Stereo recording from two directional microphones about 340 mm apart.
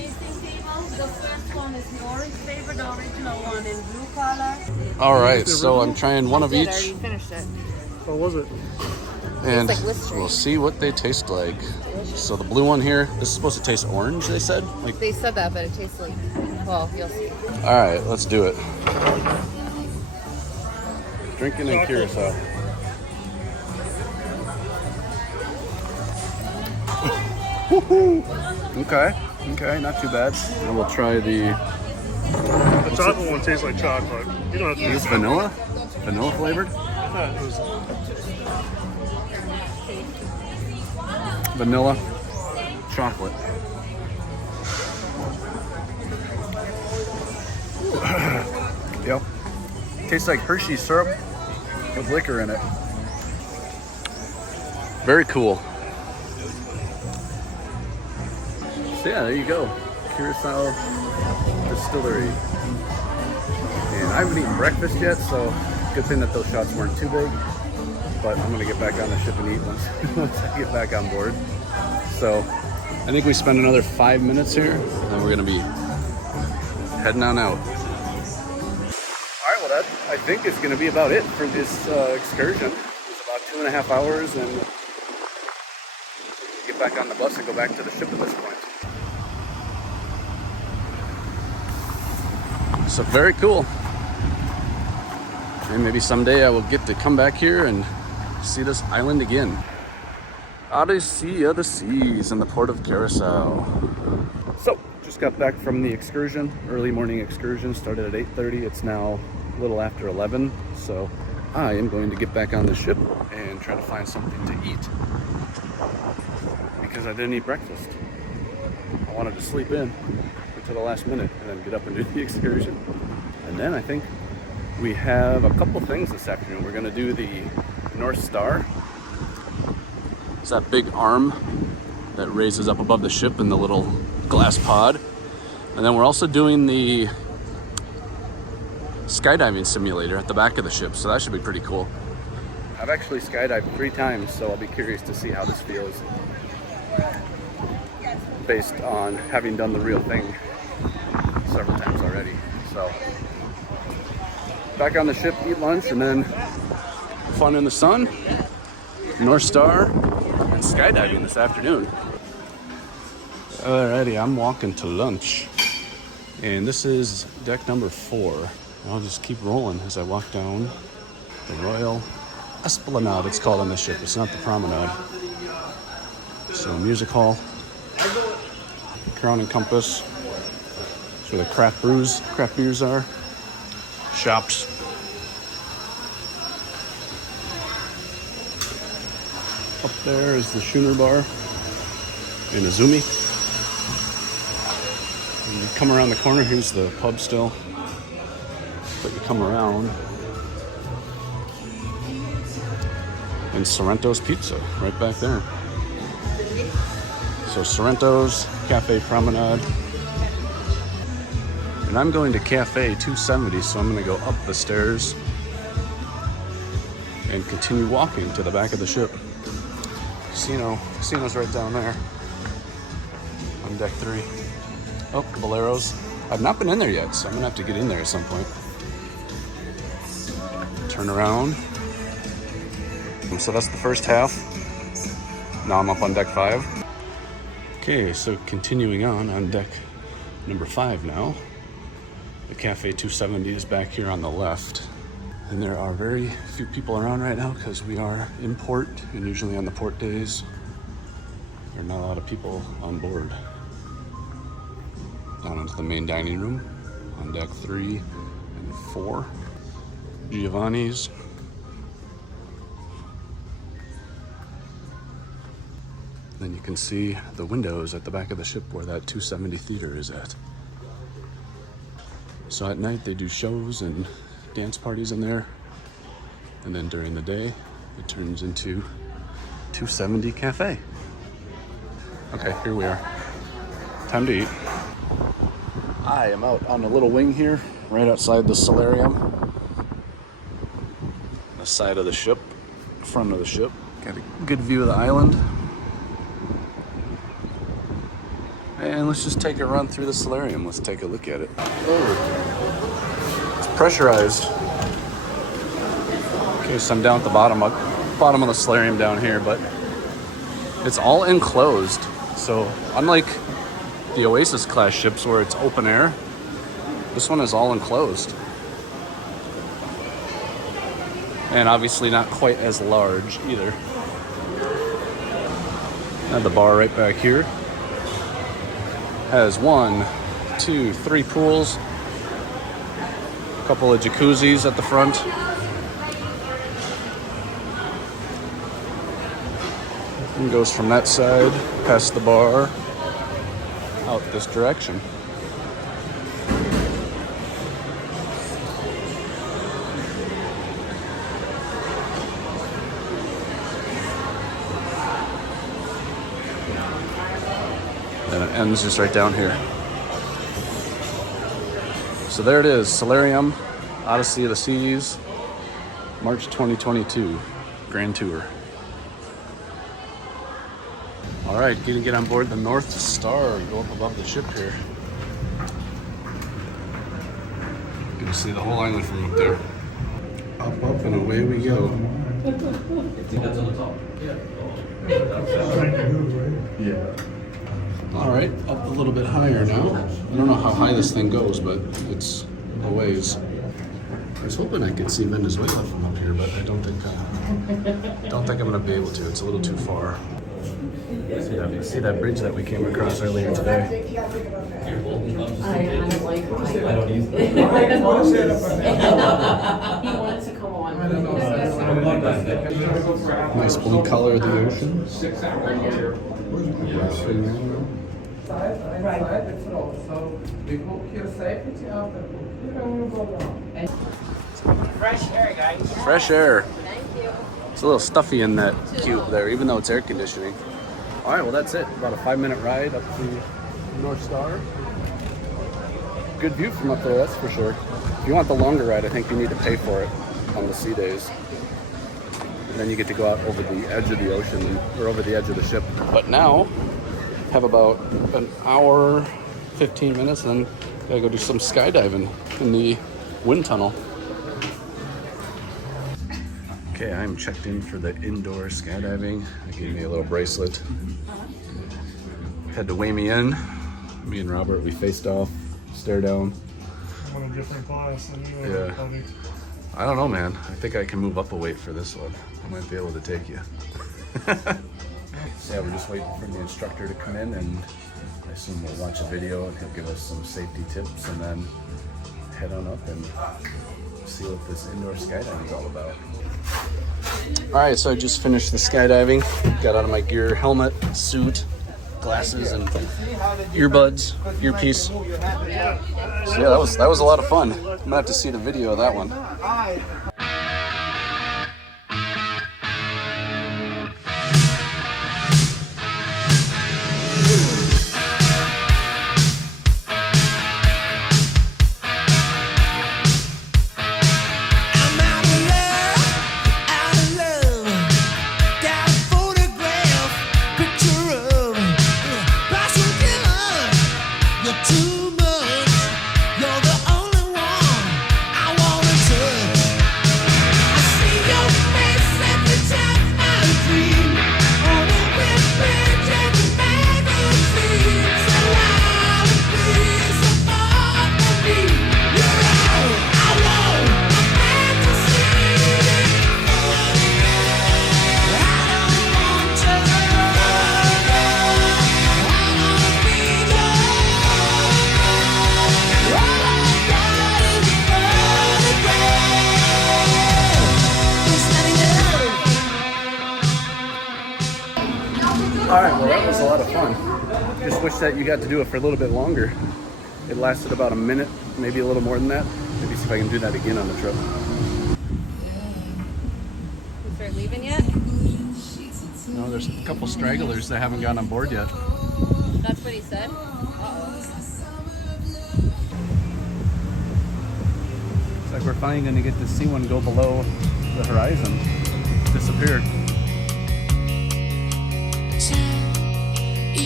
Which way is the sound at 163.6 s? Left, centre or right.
Centre.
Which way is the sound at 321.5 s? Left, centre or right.
Centre.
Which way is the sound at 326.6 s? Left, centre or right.
Centre.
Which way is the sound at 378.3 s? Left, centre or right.
Centre.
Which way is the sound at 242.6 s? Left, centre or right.
Right.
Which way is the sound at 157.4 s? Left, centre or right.
Right.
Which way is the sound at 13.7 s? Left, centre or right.
Right.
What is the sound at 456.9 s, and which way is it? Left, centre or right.
Speech, centre.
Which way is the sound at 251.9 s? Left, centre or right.
Centre.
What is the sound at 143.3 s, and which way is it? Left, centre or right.
Speech, centre.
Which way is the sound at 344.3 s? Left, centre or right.
Centre.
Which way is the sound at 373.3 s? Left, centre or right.
Centre.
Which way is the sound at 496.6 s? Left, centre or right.
Centre.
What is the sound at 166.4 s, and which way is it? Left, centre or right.
Speech, centre.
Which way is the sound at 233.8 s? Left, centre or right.
Centre.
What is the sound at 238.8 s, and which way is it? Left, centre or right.
Speech, right.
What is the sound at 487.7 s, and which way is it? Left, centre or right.
Speech, centre.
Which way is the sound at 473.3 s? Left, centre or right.
Centre.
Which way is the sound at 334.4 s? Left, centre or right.
Centre.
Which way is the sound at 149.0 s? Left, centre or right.
Centre.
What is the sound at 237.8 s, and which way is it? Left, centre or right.
Speech, centre.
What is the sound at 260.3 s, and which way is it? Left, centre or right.
Speech, centre.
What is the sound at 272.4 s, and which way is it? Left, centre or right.
Speech, centre.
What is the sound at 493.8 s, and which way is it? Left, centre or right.
Speech, centre.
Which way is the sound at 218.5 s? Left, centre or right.
Centre.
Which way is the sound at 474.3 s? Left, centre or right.
Centre.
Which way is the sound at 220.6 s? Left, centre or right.
Centre.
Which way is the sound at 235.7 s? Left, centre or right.
Centre.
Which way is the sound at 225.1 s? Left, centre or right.
Centre.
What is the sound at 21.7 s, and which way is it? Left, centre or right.
Speech, left.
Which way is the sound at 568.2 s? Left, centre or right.
Centre.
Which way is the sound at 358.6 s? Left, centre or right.
Centre.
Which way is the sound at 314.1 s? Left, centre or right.
Centre.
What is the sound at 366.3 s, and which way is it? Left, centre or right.
Speech, centre.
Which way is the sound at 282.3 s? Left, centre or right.
Centre.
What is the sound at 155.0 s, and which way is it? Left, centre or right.
Speech, centre.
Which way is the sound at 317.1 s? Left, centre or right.
Centre.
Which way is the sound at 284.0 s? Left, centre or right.
Centre.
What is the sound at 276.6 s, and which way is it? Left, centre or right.
Speech, centre.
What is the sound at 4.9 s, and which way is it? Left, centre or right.
Speech, centre.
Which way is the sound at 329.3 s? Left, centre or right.
Centre.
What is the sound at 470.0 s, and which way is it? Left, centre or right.
Speech, centre.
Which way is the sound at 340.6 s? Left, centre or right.
Centre.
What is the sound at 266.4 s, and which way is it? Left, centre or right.
Speech, centre.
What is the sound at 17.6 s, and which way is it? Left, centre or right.
Speech, centre.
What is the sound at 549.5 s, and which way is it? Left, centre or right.
Music, centre.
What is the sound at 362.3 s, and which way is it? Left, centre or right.
Speech, centre.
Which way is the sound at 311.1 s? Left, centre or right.
Centre.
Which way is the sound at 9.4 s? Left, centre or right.
Centre.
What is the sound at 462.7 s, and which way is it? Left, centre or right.
Speech, centre.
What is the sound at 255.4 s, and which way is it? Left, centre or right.
Speech, centre.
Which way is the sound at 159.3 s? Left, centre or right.
Centre.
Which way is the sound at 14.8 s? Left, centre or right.
Centre.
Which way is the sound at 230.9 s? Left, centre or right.
Centre.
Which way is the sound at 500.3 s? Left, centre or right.
Centre.